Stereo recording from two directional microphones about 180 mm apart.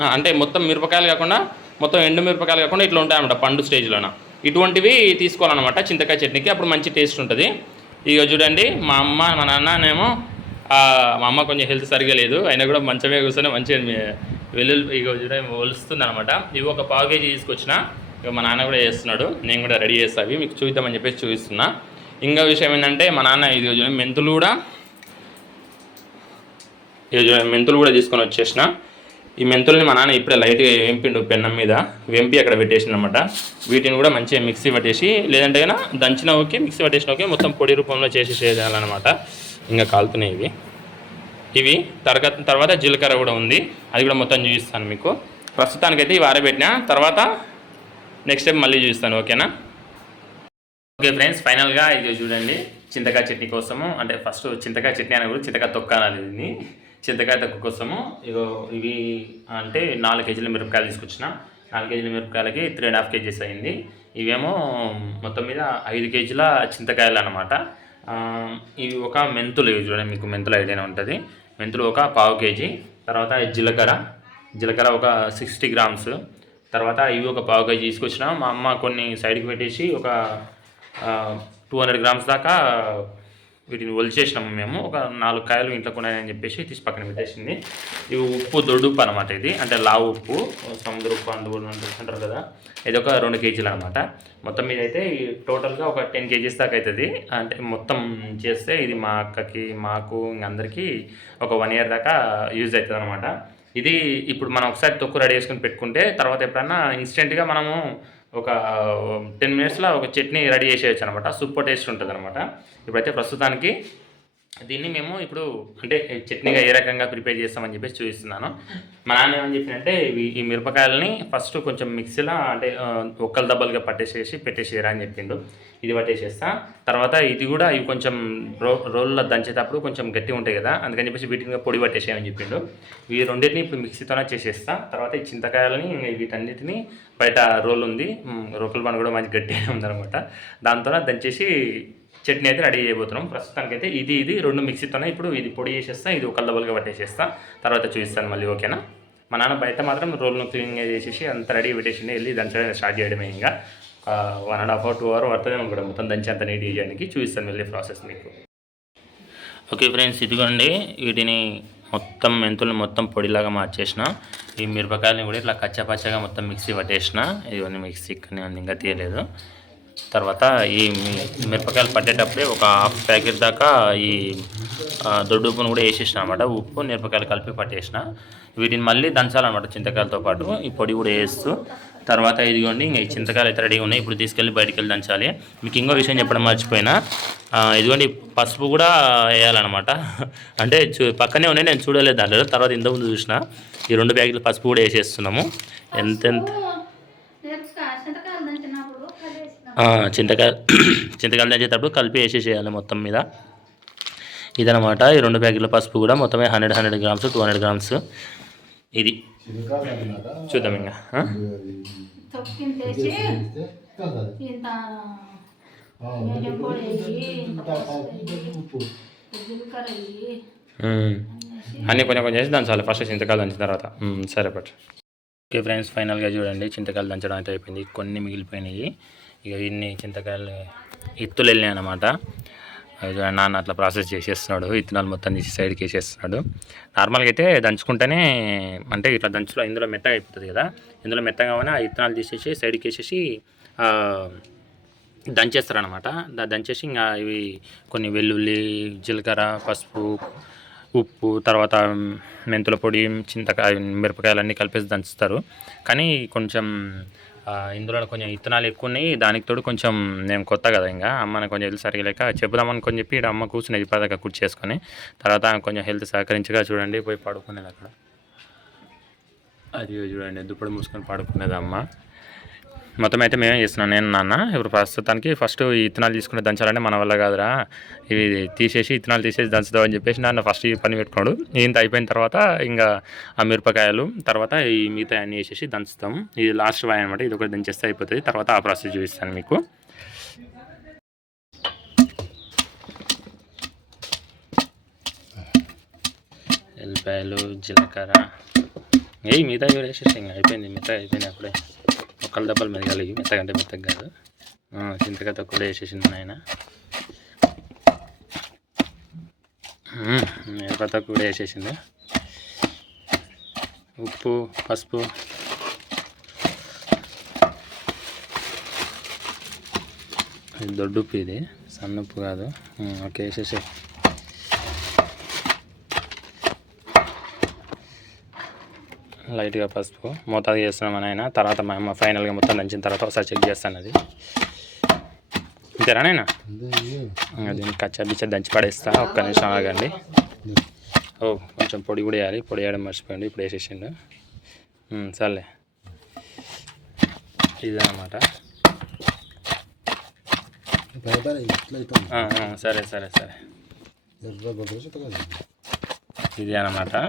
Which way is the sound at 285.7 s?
10° right (ahead or behind).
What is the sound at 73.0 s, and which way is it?
A man's voice, 15° left (ahead or behind).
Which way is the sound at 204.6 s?
Centre (ahead or behind).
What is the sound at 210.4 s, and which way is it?
Speech, centre (ahead or behind).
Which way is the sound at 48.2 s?
5° right (ahead or behind).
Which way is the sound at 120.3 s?
5° left (ahead or behind).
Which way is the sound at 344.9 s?
5° right (ahead or behind).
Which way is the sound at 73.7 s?
30° left (ahead or behind).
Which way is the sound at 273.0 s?
Centre (ahead or behind).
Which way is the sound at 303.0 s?
Centre (ahead or behind).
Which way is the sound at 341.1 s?
5° left (ahead or behind).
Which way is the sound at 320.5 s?
10° right (ahead or behind).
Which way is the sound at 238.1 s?
5° right (ahead or behind).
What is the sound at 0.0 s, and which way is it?
A man's voice, 5° right (ahead or behind).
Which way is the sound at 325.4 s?
45° right (ahead or behind).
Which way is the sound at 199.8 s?
5° right (ahead or behind).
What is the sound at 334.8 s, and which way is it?
Chopping, 40° right (ahead or behind).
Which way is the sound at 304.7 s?
5° right (ahead or behind).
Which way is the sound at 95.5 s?
5° left (ahead or behind).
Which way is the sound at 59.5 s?
10° left (ahead or behind).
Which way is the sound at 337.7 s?
10° right (ahead or behind).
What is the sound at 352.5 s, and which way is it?
Speech, 5° left (ahead or behind).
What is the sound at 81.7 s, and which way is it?
A man's voice, 10° left (ahead or behind).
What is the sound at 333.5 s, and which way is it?
Speech, 10° right (ahead or behind).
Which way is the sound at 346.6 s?
40° right (ahead or behind).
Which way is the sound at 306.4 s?
50° right (ahead or behind).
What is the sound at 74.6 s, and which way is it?
A man's voice, 20° left (ahead or behind).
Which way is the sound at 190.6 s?
5° left (ahead or behind).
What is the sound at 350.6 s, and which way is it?
Chopping, 35° right (ahead or behind).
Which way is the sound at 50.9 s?
5° left (ahead or behind).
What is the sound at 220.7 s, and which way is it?
Speech, 5° right (ahead or behind).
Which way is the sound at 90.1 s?
10° right (ahead or behind).